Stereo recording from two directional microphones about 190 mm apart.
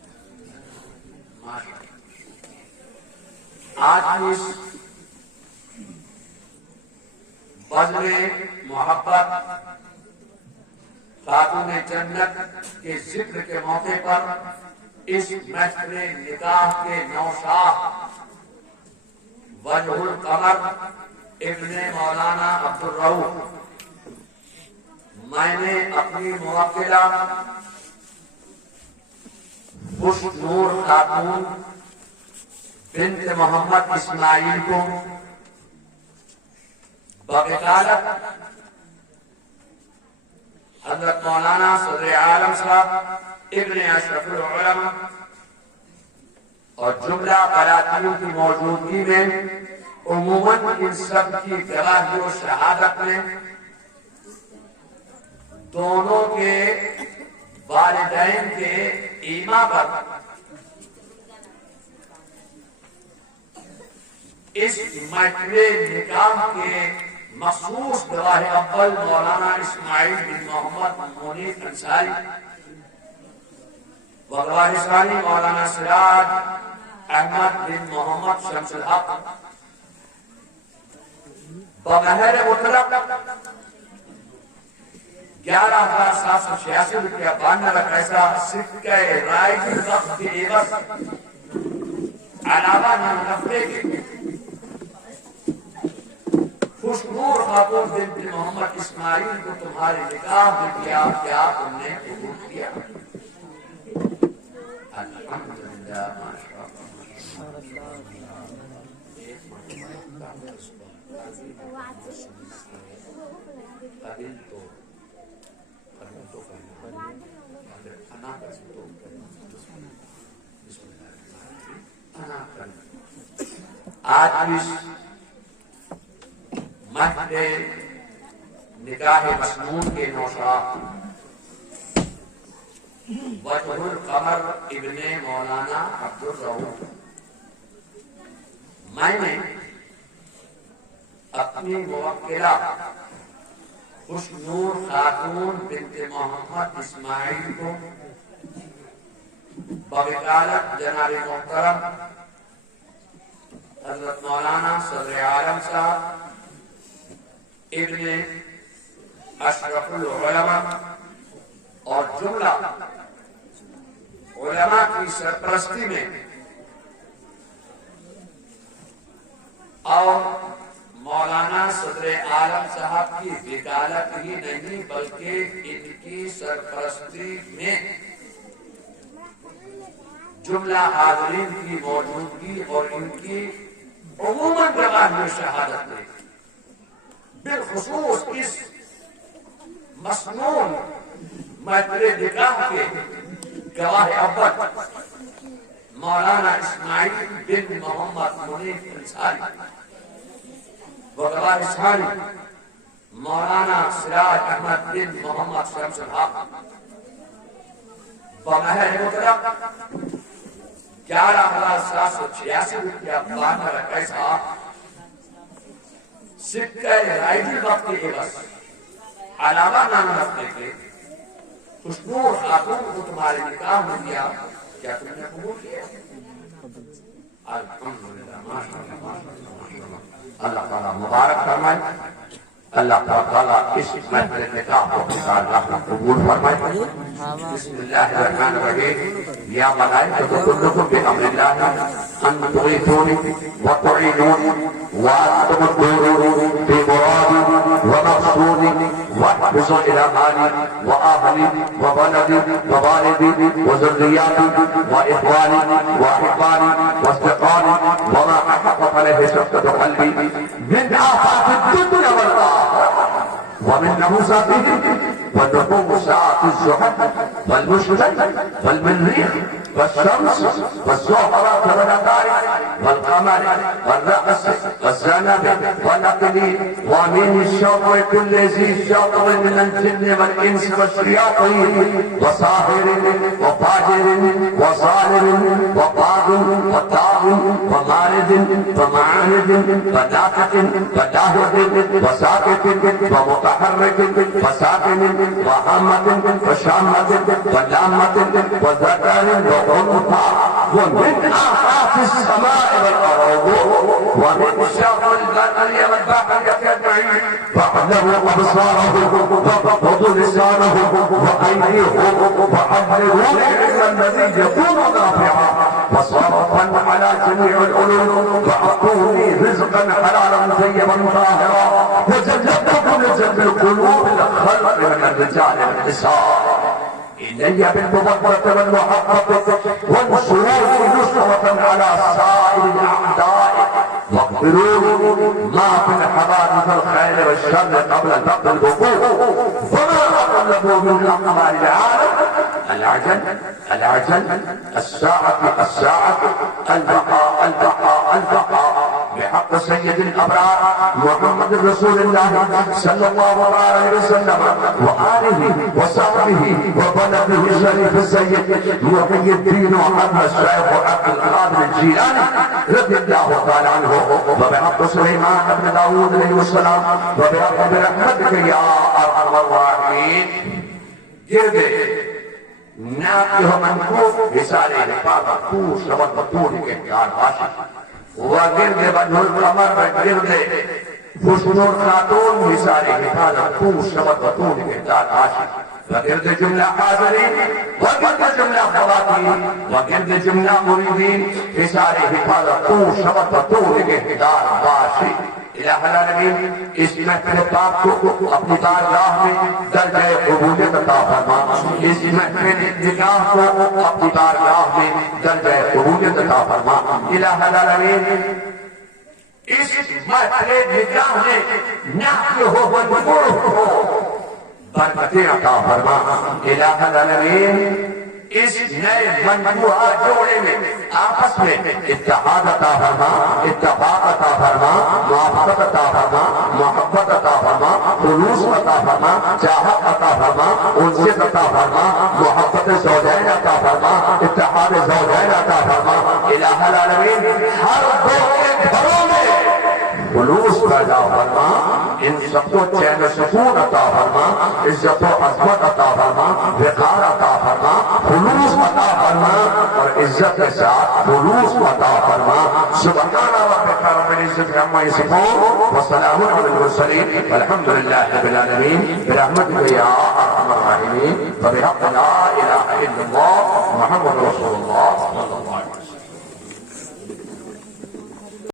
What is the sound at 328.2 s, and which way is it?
A man's voice, 20° left (ahead or behind).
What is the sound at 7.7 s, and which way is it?
A man's voice, 20° left (ahead or behind).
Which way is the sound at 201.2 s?
20° left (ahead or behind).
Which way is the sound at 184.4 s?
20° left (ahead or behind).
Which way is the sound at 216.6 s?
20° left (ahead or behind).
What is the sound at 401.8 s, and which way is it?
A man's voice, 20° left (ahead or behind).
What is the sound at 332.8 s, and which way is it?
A man's voice, 20° left (ahead or behind).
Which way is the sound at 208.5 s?
20° left (ahead or behind).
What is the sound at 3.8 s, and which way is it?
A man's voice, 20° left (ahead or behind).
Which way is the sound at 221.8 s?
5° left (ahead or behind).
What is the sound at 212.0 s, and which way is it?
A man's voice, 20° left (ahead or behind).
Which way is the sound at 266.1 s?
20° left (ahead or behind).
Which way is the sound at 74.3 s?
20° left (ahead or behind).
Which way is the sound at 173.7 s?
20° left (ahead or behind).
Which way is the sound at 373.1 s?
20° left (ahead or behind).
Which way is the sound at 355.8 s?
20° left (ahead or behind).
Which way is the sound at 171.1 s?
20° left (ahead or behind).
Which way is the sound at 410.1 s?
20° left (ahead or behind).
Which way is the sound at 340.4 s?
20° left (ahead or behind).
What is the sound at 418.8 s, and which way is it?
A man's voice, 20° left (ahead or behind).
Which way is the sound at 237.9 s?
20° left (ahead or behind).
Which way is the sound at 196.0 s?
20° left (ahead or behind).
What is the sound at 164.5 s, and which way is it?
A man's voice, 20° left (ahead or behind).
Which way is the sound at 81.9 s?
20° left (ahead or behind).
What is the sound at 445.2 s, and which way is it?
A man's voice, 20° left (ahead or behind).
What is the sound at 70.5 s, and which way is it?
A man's voice, 20° left (ahead or behind).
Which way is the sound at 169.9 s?
20° left (ahead or behind).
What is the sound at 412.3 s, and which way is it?
A man's voice, 20° left (ahead or behind).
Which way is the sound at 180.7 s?
20° left (ahead or behind).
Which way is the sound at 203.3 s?
20° left (ahead or behind).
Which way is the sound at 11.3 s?
20° left (ahead or behind).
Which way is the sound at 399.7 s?
20° left (ahead or behind).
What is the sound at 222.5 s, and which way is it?
A man's voice, 20° left (ahead or behind).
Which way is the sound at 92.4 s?
Centre (ahead or behind).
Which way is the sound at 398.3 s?
20° left (ahead or behind).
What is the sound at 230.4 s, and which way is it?
A man's voice, 25° left (ahead or behind).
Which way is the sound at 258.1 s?
20° left (ahead or behind).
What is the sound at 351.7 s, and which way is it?
A man's voice, 20° left (ahead or behind).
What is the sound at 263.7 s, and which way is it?
A man's voice, 20° left (ahead or behind).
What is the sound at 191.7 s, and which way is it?
A man's voice, 20° left (ahead or behind).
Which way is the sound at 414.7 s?
20° left (ahead or behind).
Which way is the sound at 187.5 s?
20° left (ahead or behind).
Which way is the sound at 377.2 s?
20° left (ahead or behind).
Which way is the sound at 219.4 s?
20° left (ahead or behind).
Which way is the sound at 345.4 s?
20° left (ahead or behind).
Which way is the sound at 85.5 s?
20° left (ahead or behind).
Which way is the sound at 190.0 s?
Centre (ahead or behind).